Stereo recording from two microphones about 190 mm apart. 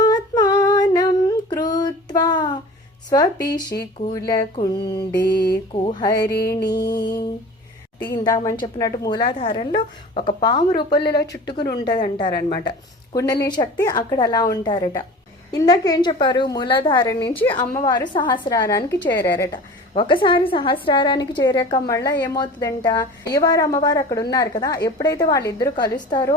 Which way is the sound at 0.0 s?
20° left (ahead or behind).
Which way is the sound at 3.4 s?
20° left (ahead or behind).